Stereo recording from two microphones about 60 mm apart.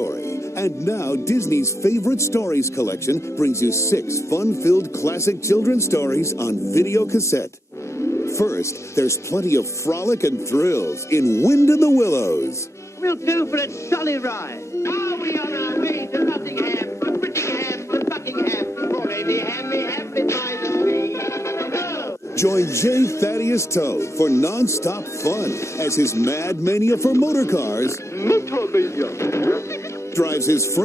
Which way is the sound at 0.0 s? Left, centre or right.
Left.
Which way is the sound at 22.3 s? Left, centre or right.
Left.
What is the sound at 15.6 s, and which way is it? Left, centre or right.
Music, left.